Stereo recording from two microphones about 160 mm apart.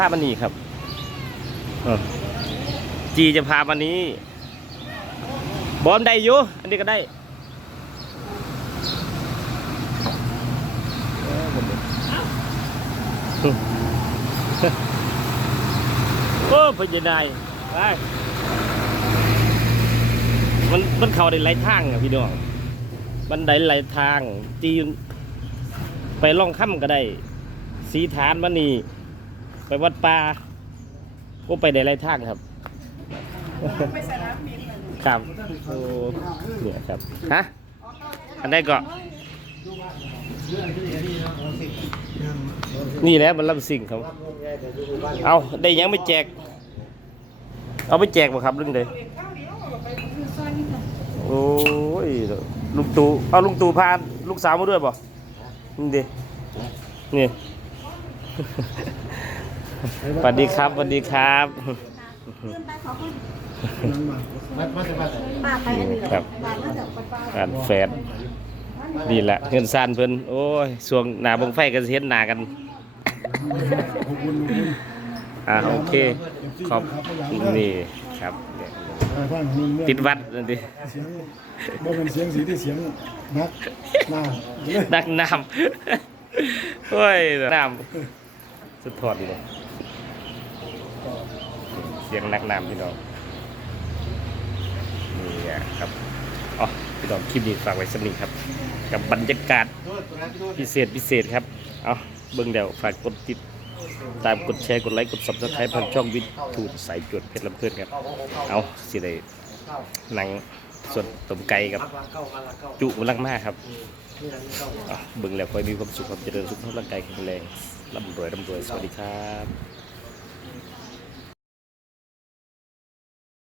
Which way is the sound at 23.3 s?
40° right (ahead or behind).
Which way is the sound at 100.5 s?
10° right (ahead or behind).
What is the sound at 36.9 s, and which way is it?
Speech, 25° right (ahead or behind).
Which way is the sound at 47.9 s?
10° left (ahead or behind).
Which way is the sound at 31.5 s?
45° right (ahead or behind).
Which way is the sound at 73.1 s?
15° right (ahead or behind).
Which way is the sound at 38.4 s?
5° right (ahead or behind).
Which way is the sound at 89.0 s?
15° right (ahead or behind).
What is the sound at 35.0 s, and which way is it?
Speech, 35° right (ahead or behind).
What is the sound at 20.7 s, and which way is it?
Speech, 45° right (ahead or behind).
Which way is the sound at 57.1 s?
5° left (ahead or behind).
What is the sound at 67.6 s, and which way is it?
A woman's voice, 15° left (ahead or behind).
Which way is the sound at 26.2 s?
45° right (ahead or behind).